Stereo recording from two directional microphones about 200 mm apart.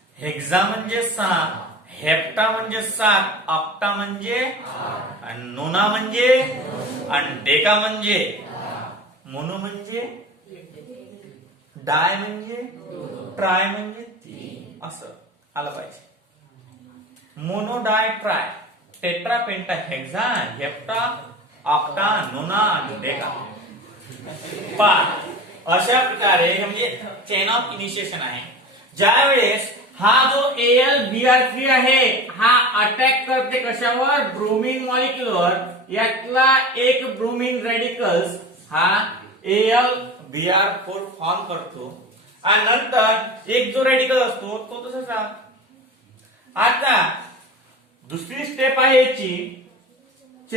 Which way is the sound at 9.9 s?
20° right (ahead or behind).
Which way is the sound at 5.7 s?
5° right (ahead or behind).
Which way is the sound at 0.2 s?
5° right (ahead or behind).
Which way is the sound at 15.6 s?
15° right (ahead or behind).